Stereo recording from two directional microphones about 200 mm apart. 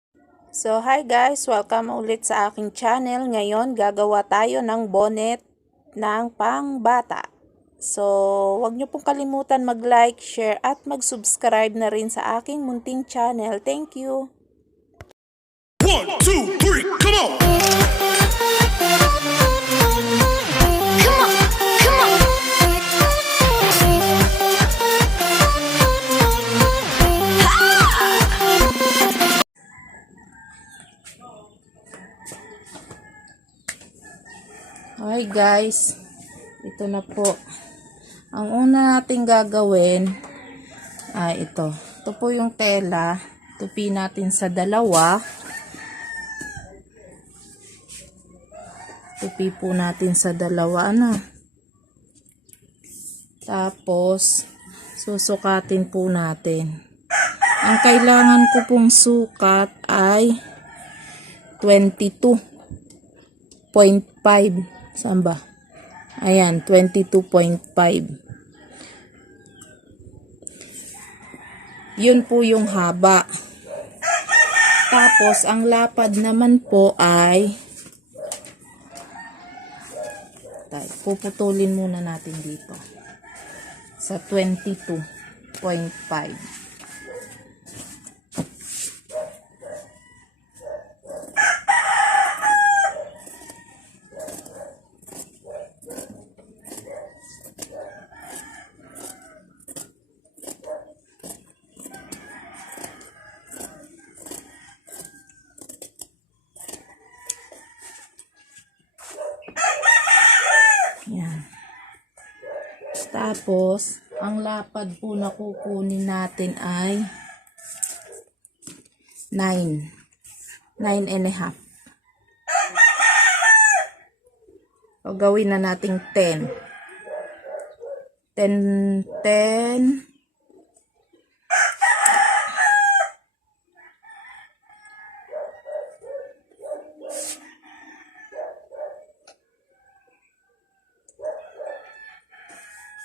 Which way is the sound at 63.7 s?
25° right (ahead or behind).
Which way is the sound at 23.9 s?
Centre (ahead or behind).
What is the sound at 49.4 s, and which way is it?
A woman's voice, 10° right (ahead or behind).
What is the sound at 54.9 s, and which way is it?
A woman's voice, 15° right (ahead or behind).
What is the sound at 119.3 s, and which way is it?
A woman's voice, 15° right (ahead or behind).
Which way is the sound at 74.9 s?
30° right (ahead or behind).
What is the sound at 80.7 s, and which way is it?
Speech, 20° right (ahead or behind).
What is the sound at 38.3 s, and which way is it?
Speech, 20° right (ahead or behind).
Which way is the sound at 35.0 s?
20° right (ahead or behind).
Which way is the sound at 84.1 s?
5° right (ahead or behind).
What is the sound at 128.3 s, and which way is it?
Speech, 10° right (ahead or behind).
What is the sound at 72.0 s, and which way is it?
Speech, 25° right (ahead or behind).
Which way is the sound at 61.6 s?
30° right (ahead or behind).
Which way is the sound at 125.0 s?
15° right (ahead or behind).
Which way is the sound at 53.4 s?
20° right (ahead or behind).